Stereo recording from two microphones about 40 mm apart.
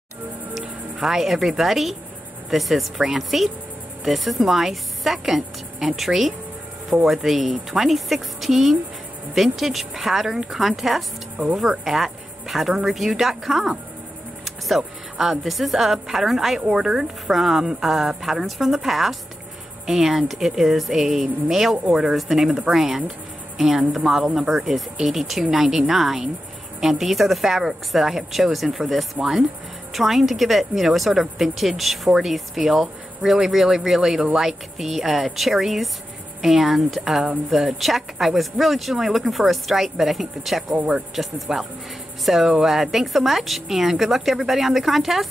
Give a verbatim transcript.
Hi everybody, this is Francie. This is my second entry for the twenty sixteen Vintage Pattern Contest over at pattern review dot com. So uh, this is a pattern I ordered from uh, Patterns from the Past, and it is a mail order is the name of the brand, and the model number is eighty-two ninety-nine. And these are the fabrics that I have chosen for this one, trying to give it, you know, a sort of vintage forties feel. Really, really, really like the uh, cherries and um, the check. I was really originally looking for a stripe, but I think the check will work just as well. So uh, thanks so much, and good luck to everybody on the contest.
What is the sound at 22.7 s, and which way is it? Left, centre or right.
Speech, centre.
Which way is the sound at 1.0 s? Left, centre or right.
Centre.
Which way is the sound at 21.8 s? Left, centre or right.
Centre.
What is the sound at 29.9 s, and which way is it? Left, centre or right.
Speech, centre.